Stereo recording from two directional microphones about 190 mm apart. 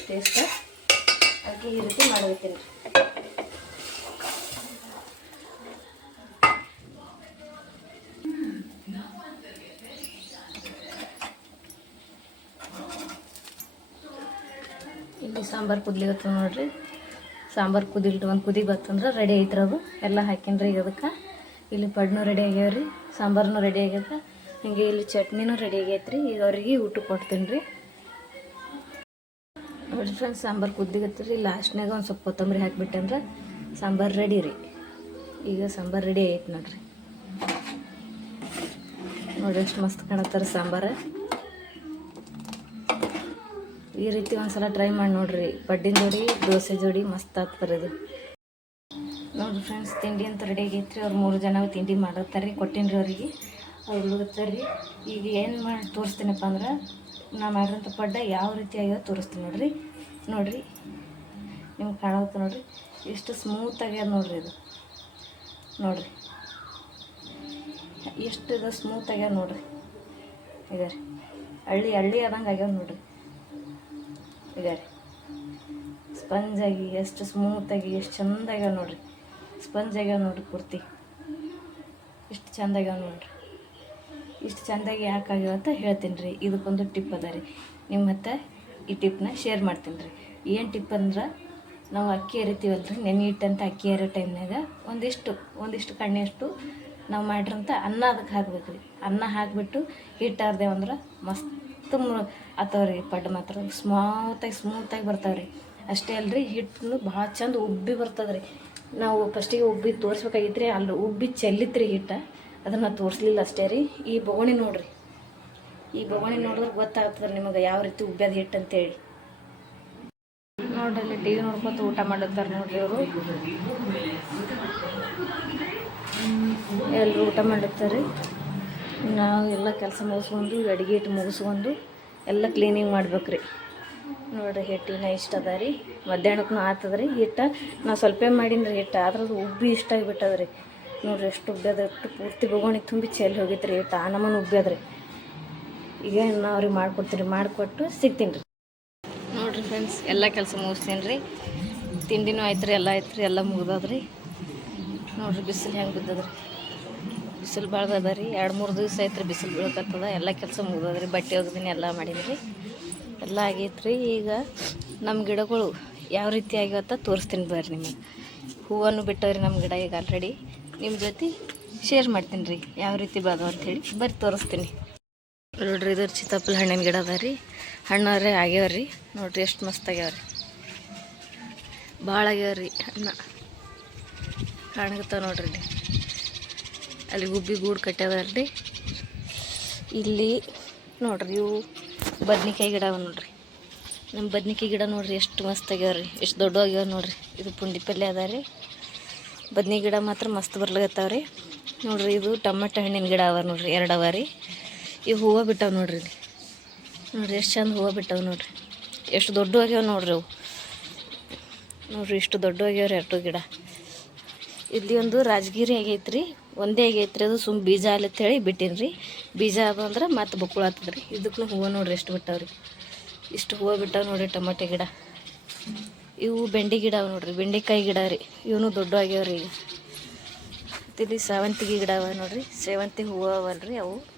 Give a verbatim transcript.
Taste. ಅದಕ್ಕೆ ಈ ರೀತಿ ಮಾಡಿರ್ತೀನಿ. ಇಲ್ಲಿ ಸಾಂಬಾರು ಕುದ್ಲಿಗತ್ತ ನೋಡ್ರಿ. ಸಾಂಬಾರು ಕುದಿಲ್ರಿ, ಒಂದು ಕುದಿ ಬತ್ತಂದ್ರೆ ರೆಡಿ ಐತ್ರವು ಎಲ್ಲ ಹಾಕಿನ್ರಿ. ಈಗ ಅದಕ್ಕೆ ಇಲ್ಲಿ ಪಡ್ನೂ ರೆಡಿ ಆಗ್ಯಾವ್ರಿ, ಸಾಂಬಾರನು ರೆಡಿ ಆಗ್ಯದ, ಹಿಂಗೆ ಇಲ್ಲಿ ಚಟ್ನಿನೂ ರೆಡಿ ಆಗೈತ್ರಿ. ಈಗ ಅವ್ರಿಗೆ ಊಟ ಕೊಡ್ತೀನಿ ರೀ. ನೋಡಿ ಫ್ರೆಂಡ್ಸ್, ಸಾಂಬಾರು ಕುದ್ದಿಗತ್ತೀರಿ. ಲಾಸ್ಟ್ನಾಗ ಒಂದು ಸ್ವಲ್ಪ ಕೊತ್ತಂಬರಿ ಹಾಕಿಬಿಟ್ಟಂದ್ರೆ ಸಾಂಬಾರು ರೆಡಿ ರೀ. ಈಗ ಸಾಂಬಾರು ರೆಡಿ ಐತೆ ನೋಡ್ರಿ. ನೋಡಿ ಎಷ್ಟು ಮಸ್ತ್ ಕಾಣತ್ತಾರೆ ಸಾಂಬಾರು. ಈ ರೀತಿ ಒಂದ್ಸಲ ಟ್ರೈ ಮಾಡಿ ನೋಡ್ರಿ. ಪಡ್ಡಿನ ಜೋಡಿ ದೋಸೆ ಜೋಡಿ ಮಸ್ತ್ ಆಗ್ತಾರೆ ಇದು. ನೋಡಿರಿ ಫ್ರೆಂಡ್ಸ್, ತಿಂಡಿ ಅಂತ ರೆಡಿ ಆಗೈತ್ರಿ. ಅವ್ರು ಮೂರು ಜನ ತಿಂಡಿ ಮಾಡತ್ತಾರೆ ರೀ. ಕೊಟ್ಟೀನಿ ರೀ ಅವ್ರಿಗೆ, ಅವ್ರು ಉಳ್ಗತ್ತಾರೆ ರೀ. ಈಗ ಏನು ಮಾಡಿ ತೋರಿಸ್ತೀನಪ್ಪ ಅಂದ್ರೆ ನಾ ಮಾಡಿರೋಂಥ ಪಡ್ಡ ಯಾವ ರೀತಿ ಆಗ್ಯೋ ತೋರಿಸ್ತೀನಿ ನೋಡಿರಿ. ನೋಡಿರಿ ನಿಮ್ಗೆ ಕಾಣುತ್ತೆ ನೋಡಿರಿ, ಎಷ್ಟು ಸ್ಮೂತ್ ಆಗ್ಯದ ನೋಡಿರಿ. ಇದು ನೋಡಿರಿ ಎಷ್ಟು ಇದು ಸ್ಮೂತ್ ಆಗ್ಯದ ನೋಡಿರಿ. ಇದೆ ರೀ, ಹಳ್ಳಿ ಹಳ್ಳಿ ಆದಂಗೆ ಆಗ್ಯದ ನೋಡಿರಿ. ಇದೆ ರೀ, ಸ್ಪಂಜಾಗಿ ಎಷ್ಟು ಸ್ಮೂತಾಗಿ ಎಷ್ಟು ಚೆಂದ ಆಗ್ಯಾವ ನೋಡಿರಿ. ಸ್ಪಂಜ್ ಆಗ್ಯಾವ ನೋಡಿರಿ ಪೂರ್ತಿ. ಇಷ್ಟು ಚೆಂದ ಆಗ್ಯಾವ ನೋಡಿರಿ. ಇಷ್ಟು ಚೆಂದಾಗಿ ಯಾಕೆ ಆಗ್ಯಾವ ಅಂತ ಹೇಳ್ತೀನಿ ರೀ. ಇದಕ್ಕೊಂದು ಟಿಪ್ ಅದ ರೀ. ನಿಮ್ಮ ಹತ್ರ ಈ ಟಿಪ್ನ ಶೇರ್ ಮಾಡ್ತೀನಿ ರೀ. ಏನು ಟಿಪ್ ಅಂದ್ರೆ, ನಾವು ಅಕ್ಕಿ ಹರಿತೀವಲ್ಲ ರೀ, ನೆನೆ ಇಟ್ಟಂಥ ಅಕ್ಕಿ ಹರಿಯೋ ಟೈಮ್ನಾಗ ಒಂದಿಷ್ಟು ಒಂದಿಷ್ಟು ಕಣ್ಣೆಷ್ಟು ನಾವು ಮಾಡಿರೋಂಥ ಅನ್ನ ಅದಕ್ಕೆ ಹಾಕ್ಬೇಕು ರೀ. ಅನ್ನ ಹಾಕಿಬಿಟ್ಟು ಹಿಟ್ಟು ಹರಿದೇವು ಅಂದ್ರೆ ಮಸ್ತ್ ಆತವ್ರಿ ಪಡ್ಡು. ಮಾತ್ರ ಸ್ಮೂತಾಗಿ ಸ್ಮೂತಾಗಿ ಬರ್ತಾವೆ ರೀ. ಅಷ್ಟೇ ಅಲ್ರಿ, ಹಿಟ್ಟು ಭಾಳ ಚಂದ ಉಬ್ಬಿ ಬರ್ತದೆ ರೀ. ನಾವು ಫಸ್ಟಿಗೆ ಉಬ್ಬಿ ತೋರಿಸ್ಬೇಕಾಗಿತ್ತು ರೀ. ಅಲ್ಲಿ ಉಬ್ಬಿ ಚೆಲ್ಲಿತ್ತು ರೀ ಹಿಟ್ಟು, ಅದನ್ನು ತೋರಿಸ್ಲಿಲ್ಲ ಅಷ್ಟೇ ರೀ. ಈ ಬೊಗಣಿ ನೋಡಿರಿ, ಈ ಬೊಗಣಿ ನೋಡಿದ್ರೆ ಗೊತ್ತಾಗ್ತದೆ ನಿಮಗೆ ಯಾವ ರೀತಿ ಉಬ್ಬ್ಯದ ಹಿಟ್ಟು ಅಂತೇಳಿ. ನೋಡ್ರಿ, ಟಿ ವಿ ನೋಡ್ಕೊತ ಊಟ ಮಾಡುತ್ತಾರೆ ನೋಡ್ರಿ ಅವರು. ಎಲ್ಲರೂ ಊಟ ಮಾಡುತ್ತಾರೆ. ನಾವು ಎಲ್ಲ ಕೆಲಸ ಮುಗಿಸ್ಕೊಂಡು ಅಡುಗೆ ಇಟ್ಟು ಮುಗಿಸ್ಕೊಂಡು ಎಲ್ಲ ಕ್ಲೀನಿಂಗ್ ಮಾಡ್ಬೇಕು ರೀ. ನೋಡಿರಿ, ಹಿಟ್ಟಿನ ಇಷ್ಟ ಅದ ರೀ. ಮಧ್ಯಾಹ್ನಕ್ಕೂ ಆತದ ರೀ ಹಿಟ್ಟು. ನಾವು ಸ್ವಲ್ಪ ಮಾಡೀನಿ ರೀ ಹಿಟ್ಟು, ಆದ್ರೆ ಅದು ಉಬ್ಬಿ ಇಷ್ಟ ಆಗಿಬಿಟ್ಟದ ರೀ. ನೋಡಿರಿ ಎಷ್ಟು ಉಬ್ಬ್ಯದ, ಎಷ್ಟು ಪೂರ್ತಿ ಬೊಗೋಣಿಗೆ ತುಂಬಿ ಚೆಲ್ಲಿ ಹೋಗಿತ್ತು ರೀ ಹಿಟ್ಟು. ಆ ನಮ್ಮನ್ನು ಉಬ್ಬ್ಯದ ರೀ. ಈಗ ನಾವು ಅವ್ರಿಗೆ ಮಾಡಿಕೊಡ್ತೀನಿ, ಮಾಡಿಕೊಟ್ಟು ಸಿಗ್ತೀನಿ ರೀ. ನೋಡಿರಿ ಫ್ರೆಂಡ್ಸ್, ಎಲ್ಲ ಕೆಲಸ ಮುಗಿಸ್ತೀನಿ ರೀ. ತಿಂಡಿನೂ ಆಯ್ತು ರೀ, ಎಲ್ಲ ಆಯ್ತು ರೀ, ಎಲ್ಲ ಮುಗ್ದದ್ರಿ. ನೋಡಿರಿ ಬಿಸಿಲು ಹೆಂಗೆ ಬಿದ್ದದ ರೀ. ಬಿಸಿಲು ಭಾಳ ಅದ ರೀ. ಎರಡು ಮೂರು ದಿವಸ ಆಯ್ತು ರೀ ಬಿಸಿಲು ಬೀಳಕತ್ತದ. ಎಲ್ಲ ಕೆಲಸ ಮುಗ್ದದ್ರಿ. ಬಟ್ಟೆ ಒಗ್ದೀನಿ, ಎಲ್ಲ ಮಾಡೀನಿ ರೀ, ಎಲ್ಲ ಆಗೈತೆ ರೀ. ಈಗ ನಮ್ಮ ಗಿಡಗಳು ಯಾವ ರೀತಿ ಆಗ್ಯವತ್ತ ತೋರಿಸ್ತೀನಿ ಬರ್ರಿ. ನಿಮಗೆ ಹೂವನ್ನು ಬಿಟ್ಟವ್ರಿ ನಮ್ಮ ಗಿಡ ಈಗ ಆಲ್ರೆಡಿ. ನಿಮ್ಮ ಜೊತೆ ಶೇರ್ ಮಾಡ್ತೀನಿ ರೀ ಯಾವ ರೀತಿ ಬೆಳೆದವ ಅಂಥೇಳಿ. ಬರ್ರಿ ತೋರಿಸ್ತೀನಿ. ನೋಡಿರಿ, ಇದ್ರ ಸೀತಾಫಲ ಹಣ್ಣಿನ ಗಿಡ ಅದ ರೀ. ಹಣ್ಣವ್ರೆ ಆಗ್ಯಾವ್ರಿ. ನೋಡಿರಿ ಎಷ್ಟು ಮಸ್ತ್ ಆಗ್ಯಾವ್ರಿ. ಭಾಳ ಆಗ್ಯಾವ್ರಿ ಹಣ್ಣು. ಕಾಣಕತ್ತಾವ ನೋಡ್ರಿ. ಅಲ್ಲಿ ಗುಬ್ಬಿ ಗೂಡು ಕಟ್ಟ್ಯದಲ್ರಿ. ಇಲ್ಲಿ ನೋಡ್ರಿ, ಇವು ಬದ್ನಿಕಾಯಿ ಗಿಡ ಅವ ನೋಡ್ರಿ. ನಮ್ಮ ಬದ್ನಿಕಾಯಿ ಗಿಡ ನೋಡ್ರಿ ಎಷ್ಟು ಮಸ್ತ್ ಆಗ್ಯಾವ್ರಿ, ಎಷ್ಟು ದೊಡ್ಡ ಆಗ್ಯಾವ ನೋಡ್ರಿ. ಇದು ಪುಂಡಿ ಪಲ್ಯ ಅದ ರೀ. ಬದ್ನಿ ಗಿಡ ಮಾತ್ರ ಮಸ್ತ್ ಬರ್ಲಾಗತ್ತಾವ ರೀ. ನೋಡ್ರಿ, ಇದು ಟೊಮೆಟೊ ಹಣ್ಣಿನ ಗಿಡ ಅವ ನೋಡ್ರಿ, ಎರಡು ಅವ ರೀ. ಇವು ಹೂವು ಬಿಟ್ಟಾವ ನೋಡ್ರಿ. ನೋಡ್ರಿ ಎಷ್ಟು ಚಂದ ಹೂವು ಬಿಟ್ಟಾವ ನೋಡ್ರಿ. ಎಷ್ಟು ದೊಡ್ಡ ಆಗ್ಯಾವ ನೋಡ್ರಿ ಅವು. ನೋಡ್ರಿ ಇಷ್ಟು ದೊಡ್ಡ ಆಗ್ಯಾವ್ರಿ ಎರಡು ಗಿಡ. ಇಲ್ಲಿ ಒಂದು ರಾಜಗಿರಿ ಆಗೈತೆ ರೀ, ಒಂದೇ ಆಗೈತೆ ರೀ. ಅದು ಸುಮ್ಮ ಬೀಜ ಅಲ್ಲತ್ತೇಳಿ ಬಿಟ್ಟೀನಿ ರೀ. ಬೀಜ ಅದು ಅಂದ್ರೆ ಮತ್ತೆ ಬಕ್ಕುಳ ಆಗ್ತದೆ ರೀ. ಇದಕ್ಕೂ ಹೂವು ನೋಡ್ರಿ ಎಷ್ಟು ಬಿಟ್ಟಾವ್ರಿ. ಇಷ್ಟು ಹೂವು ಬಿಟ್ಟಾವ ನೋಡಿರಿ ಟೊಮೆಟೊ ಗಿಡ. ಇವು ಬೆಂಡೆ ಗಿಡ ಅವ ನೋಡ್ರಿ, ಬೆಂಡೆಕಾಯಿ ಗಿಡ ರೀ. ಇವನು ದೊಡ್ಡ ಆಗ್ಯಾವ್ರಿ. ಈಗ ಇಲ್ಲಿ ಸೇವಂತಿಗೆ ಗಿಡ ಅವ ನೋಡ್ರಿ. ಸೇವಂತಿ ಹೂವು ಅವಲ್ರಿ ಅವು.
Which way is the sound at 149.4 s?
Centre (ahead or behind).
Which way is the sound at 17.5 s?
5° left (ahead or behind).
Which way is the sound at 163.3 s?
Centre (ahead or behind).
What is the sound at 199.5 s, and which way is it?
Speech, centre (ahead or behind).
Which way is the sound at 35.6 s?
15° right (ahead or behind).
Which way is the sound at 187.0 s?
5° right (ahead or behind).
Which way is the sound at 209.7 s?
Centre (ahead or behind).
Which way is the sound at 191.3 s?
10° right (ahead or behind).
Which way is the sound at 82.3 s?
5° left (ahead or behind).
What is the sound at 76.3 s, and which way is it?
Speech, 15° left (ahead or behind).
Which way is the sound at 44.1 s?
15° right (ahead or behind).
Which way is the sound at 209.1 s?
20° left (ahead or behind).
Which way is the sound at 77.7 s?
15° left (ahead or behind).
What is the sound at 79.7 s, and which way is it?
Speech, 10° left (ahead or behind).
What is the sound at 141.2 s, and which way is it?
Speech, 10° left (ahead or behind).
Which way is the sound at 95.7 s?
5° left (ahead or behind).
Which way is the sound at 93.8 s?
5° right (ahead or behind).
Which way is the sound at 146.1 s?
10° right (ahead or behind).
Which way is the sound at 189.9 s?
20° left (ahead or behind).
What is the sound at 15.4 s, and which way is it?
A woman's voice, 15° left (ahead or behind).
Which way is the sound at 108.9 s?
10° right (ahead or behind).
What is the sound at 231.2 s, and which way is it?
A woman's voice, centre (ahead or behind).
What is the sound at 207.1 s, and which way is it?
Speech, 5° right (ahead or behind).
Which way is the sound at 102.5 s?
Centre (ahead or behind).